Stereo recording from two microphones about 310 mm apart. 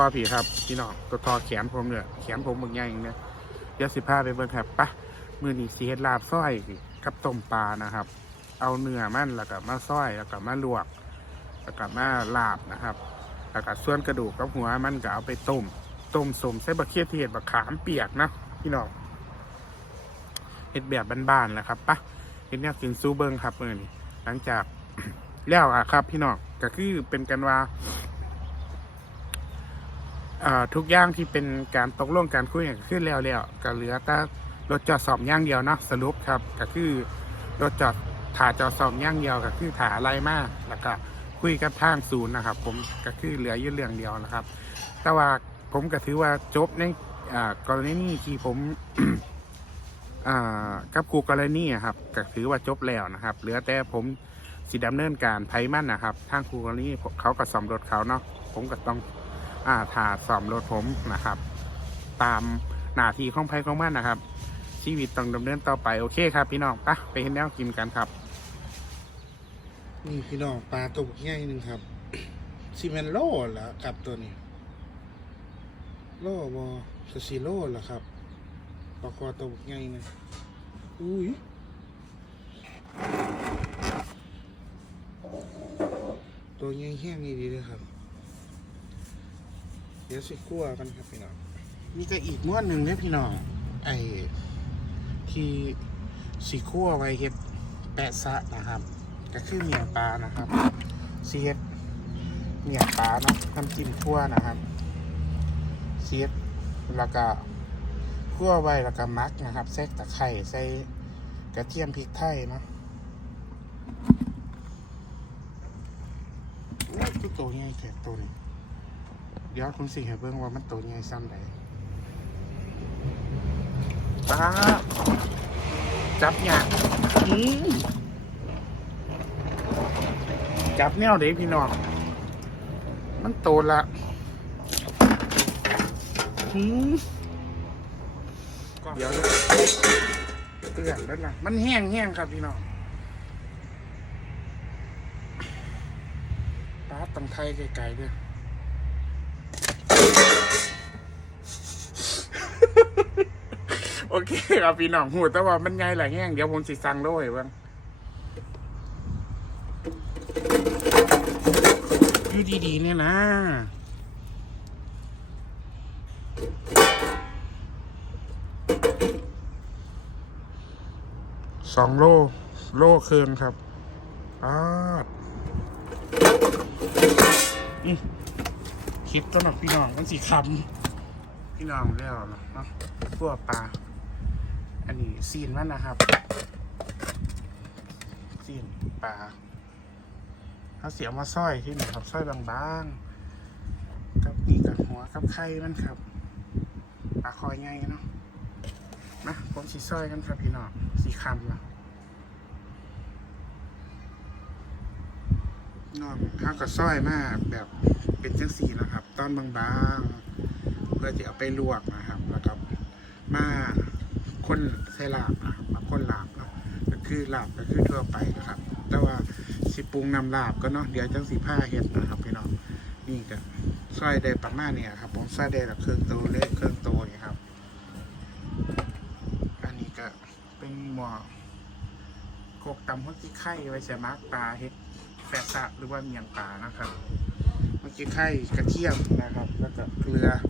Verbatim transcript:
พ่อพี่ครับพี่น้องตัวต่อแขนผมเนี่ยแขนผมบางอย่างเนี่ยเดี๋ยวสิพาไปเบิ่งครับปะมือนี้สีเฮ็ดลาบซอยกับต้มปลานะครับเอาเนื้อมันแล้วก็มาซอยแล้วก็มาลวกแล้วก็มาลาบนะครับแล้วก็ส่วนกระดูกกับหัวมันก็เอาไปต้มต้มสมใส่บะเขือเทศบะขามเปียกนะพี่น้องเฮ็ดแบบบ้านๆแหละครับปะเฮ็ดเนี่ยกินซูเบิ้งครับมือนี้หลังจากแล้วอ่ะครับพี่น้องก็คือเป็นกันว่าทุกอย่างที่เป็นการตกลงการคุยกันขึ้นแล้วแล้วก็เหลือแต่รถจอดสอบย่างเดียวเนาะสรุปครับก็คือรถจอดถ่าจอดสอบย่างเดียวก็คือถ่าอะไรมากแล้วก็คุยกับทางศูนย์นะครับผมก็คือเหลืออยู่เรื่องเดียวนะครับแต่ว่าผมก็ถือว่าจบในกรณีนี้ที่ผมกับครูกรณีครับก็ถือว่าจบแล้วนะครับเหลือแต่ผมสิดำเนินการไทยมั่นนะครับทางครูกรณีเขาก็สอมรถเขาเนาะผมก็ต้องอ่าถ่าสอมรถผมนะครับตามหน้าที่ของไพ่ของมันนะครับชีวิตต้องดำเนินต่อไปโอเคครับพี่น้องปะไปเห็นแล้วกินกันครับนี่พี่น้องปลาตัวง่ายหนึ่งครับซีเมนโล่เหรอครับตัวนี้โล่บอสซีโล่เหรอครับปลาคอตัวง่ายนะอุ้ยตัวง่ายแห้งนี่ดีเลยครับเดี๋ยวสิคั่วกันครับพี่น้องนี่ก็อีกม้วนหนึ่งเนี่ยพี่น้องไอ้ที่สีคั่วไว้เห็ดแปะซะนะครับก็คือเมียปลานะครับสีเห็ดเมียปลาเนาะทำจิ้มคั่วนะครับสีเห็ดแล้วก็คั่วไว้แล้วก็มักนะครับใส่ตะไคร้ใส่กระเทียมพริกไทยเนาะตัวโตใหญ่แค่ตัวนี้เดี๋ยวคุณสิให้เบิ่งว่ามันโตใหญ่ซ้ำใดป้าจับเนี่ยจับแนวเด็กพี่น้องมันโตละเดี๋ยวเตือนแล้วนะมันแห้งแห้งครับพี่น้องป้าตังไทยไกลๆด้วยโอเคครับพี่น้องหูแต่ว่ามันไงหลายแห้งเดี๋ยวผมสิสั่งโล่ให้เบิ่งอยู่ดีๆเนี่ยนะสองโลโลเคืองครับอ้าอืมคิดตัวหนักพี่น้องมันสีคำพี่น้องแล้วเนาะพวกปลาอันนี้ซีนมันนะครับซีนปลาเขาเสียมาสร้อยที่นี่ครับสร้อยบางๆกับปีกับหัวกับไข่มันครับปลาคอยไงเนาะนะผมสีสร้อยกันครับพี่น้องสีคำนะนอกข้าวกับสร้อยมากแบบเป็นจังสีนะครับตอนบางๆเพื่อจะเอาไปลวกนะครับแล้วก็มาคนใส่ลาบนะครับมาคนลาบเนาะก็คือลาบก็คือทั่วไปนะครับแต่ว่าสิปรุงนำลาบก็เนาะเดี๋ยวจังสีผ้าเห็ดนะครับพี่น้องนี่ก็ซอยได้ประมาณเนี่ยครับผมซอยได้แบบเครื่องโตเล็กเครื่องโตนี่ครับอันนี้ก็เป็นหม้อโขกตำหัวกี้ไข่ไว้ใส่มาร์กปลาเห็ดแฝดสะหรือว่าเมียงปลานะครับหัวกี้ไข่กระเทียมนะครับแล้วก็เกลือ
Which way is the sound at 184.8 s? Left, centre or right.
Centre.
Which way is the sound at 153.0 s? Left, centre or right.
Centre.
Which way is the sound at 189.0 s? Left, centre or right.
Centre.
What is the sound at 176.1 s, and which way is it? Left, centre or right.
Speech, centre.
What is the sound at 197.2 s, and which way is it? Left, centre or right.
Speech, centre.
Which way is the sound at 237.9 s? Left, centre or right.
Centre.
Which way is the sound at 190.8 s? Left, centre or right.
Centre.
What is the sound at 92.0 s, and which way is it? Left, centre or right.
Speech, centre.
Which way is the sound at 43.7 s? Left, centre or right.
Centre.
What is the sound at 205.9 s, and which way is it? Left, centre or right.
Speech, centre.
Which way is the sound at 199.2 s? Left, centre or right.
Centre.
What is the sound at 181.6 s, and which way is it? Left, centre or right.
Speech, centre.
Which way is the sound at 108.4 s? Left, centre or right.
Centre.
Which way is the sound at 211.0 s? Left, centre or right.
Centre.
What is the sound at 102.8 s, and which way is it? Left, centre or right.
Speech, centre.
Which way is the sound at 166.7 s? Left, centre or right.
Centre.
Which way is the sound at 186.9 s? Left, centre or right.
Centre.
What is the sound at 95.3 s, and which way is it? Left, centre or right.
Speech, centre.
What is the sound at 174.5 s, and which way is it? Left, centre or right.
Speech, centre.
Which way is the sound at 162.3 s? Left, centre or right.
Left.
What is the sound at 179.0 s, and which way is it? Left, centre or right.
Speech, centre.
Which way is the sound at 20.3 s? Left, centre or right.
Centre.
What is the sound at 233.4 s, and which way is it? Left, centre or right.
Speech, centre.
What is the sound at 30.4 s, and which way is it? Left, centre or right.
Speech, centre.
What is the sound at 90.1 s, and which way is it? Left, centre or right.
Speech, centre.